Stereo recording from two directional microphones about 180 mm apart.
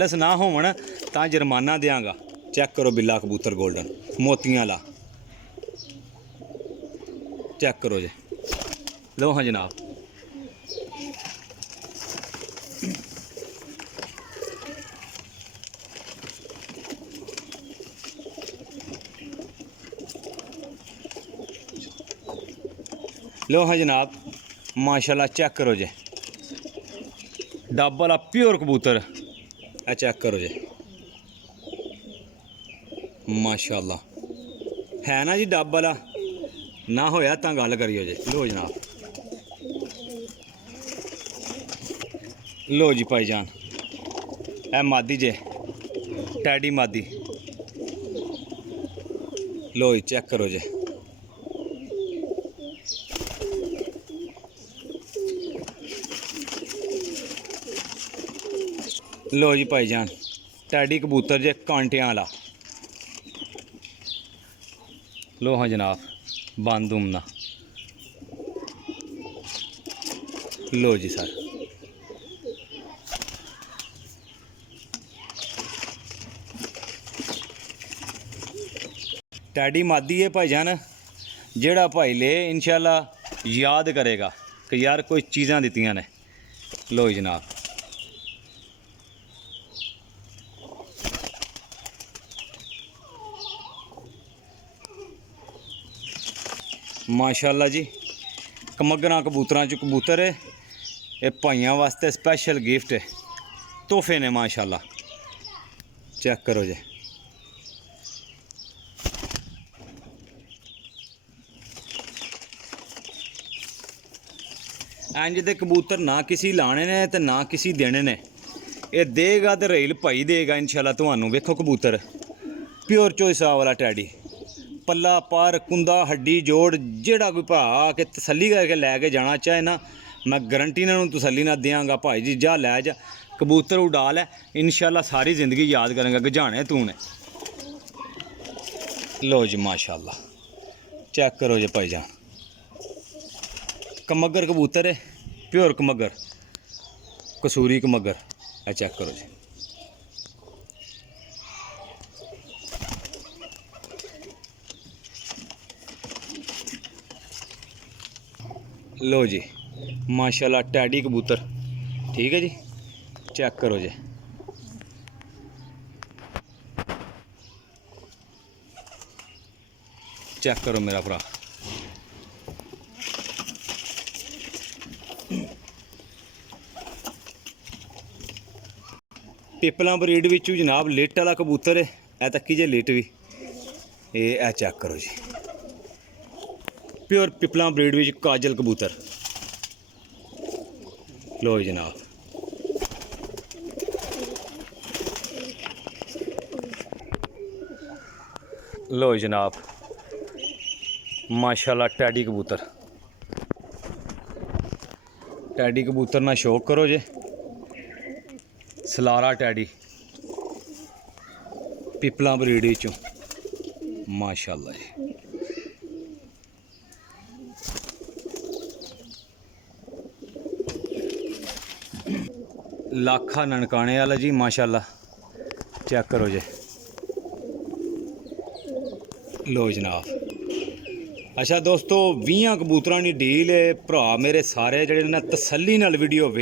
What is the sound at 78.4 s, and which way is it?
Bird, 5° left (ahead or behind).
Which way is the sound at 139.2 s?
45° right (ahead or behind).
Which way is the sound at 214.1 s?
60° right (ahead or behind).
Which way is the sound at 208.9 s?
80° right.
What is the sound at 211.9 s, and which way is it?
Speech, 60° right (ahead or behind).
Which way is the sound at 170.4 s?
65° right (ahead or behind).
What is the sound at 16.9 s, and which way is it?
Bird, centre (ahead or behind).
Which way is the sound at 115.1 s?
75° right (ahead or behind).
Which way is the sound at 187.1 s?
55° right (ahead or behind).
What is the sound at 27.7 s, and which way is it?
A man's voice, 80° right.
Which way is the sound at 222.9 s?
90° right.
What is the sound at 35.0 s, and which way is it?
A man's voice, 50° right (ahead or behind).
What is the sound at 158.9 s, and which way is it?
A man's voice, 60° right (ahead or behind).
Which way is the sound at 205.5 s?
55° right (ahead or behind).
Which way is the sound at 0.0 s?
65° right (ahead or behind).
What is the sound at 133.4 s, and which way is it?
A man's voice, 70° right (ahead or behind).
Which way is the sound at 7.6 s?
55° right (ahead or behind).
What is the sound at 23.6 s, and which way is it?
A man's voice, 55° right (ahead or behind).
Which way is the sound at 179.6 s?
55° right (ahead or behind).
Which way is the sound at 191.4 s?
55° right (ahead or behind).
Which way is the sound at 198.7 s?
10° right (ahead or behind).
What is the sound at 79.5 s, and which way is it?
A man's voice, 55° right (ahead or behind).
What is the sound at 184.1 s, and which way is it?
Speech, 55° right (ahead or behind).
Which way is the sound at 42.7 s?
50° right (ahead or behind).